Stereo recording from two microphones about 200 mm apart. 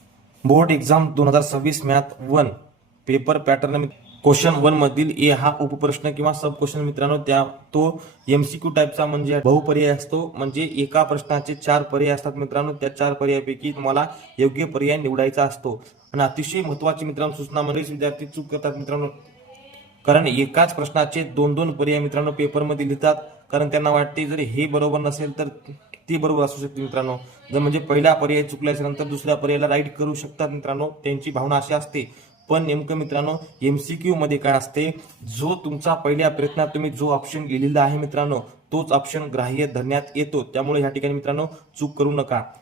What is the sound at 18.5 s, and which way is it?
Speech, 40° right (ahead or behind).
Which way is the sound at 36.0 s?
35° right (ahead or behind).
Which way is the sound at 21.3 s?
40° right (ahead or behind).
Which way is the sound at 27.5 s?
40° right (ahead or behind).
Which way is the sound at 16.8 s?
35° right (ahead or behind).